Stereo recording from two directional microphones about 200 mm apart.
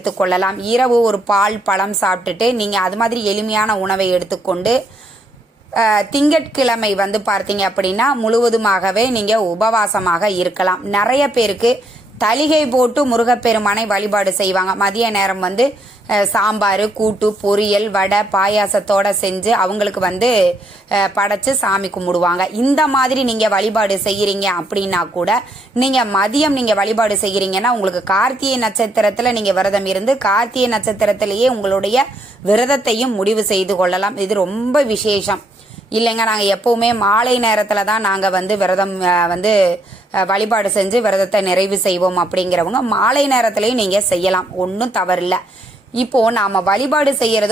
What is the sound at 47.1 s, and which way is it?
Speech, 25° left (ahead or behind).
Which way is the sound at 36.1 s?
5° left (ahead or behind).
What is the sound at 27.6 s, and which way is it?
A woman's voice, centre (ahead or behind).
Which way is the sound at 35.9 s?
25° left (ahead or behind).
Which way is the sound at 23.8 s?
Centre (ahead or behind).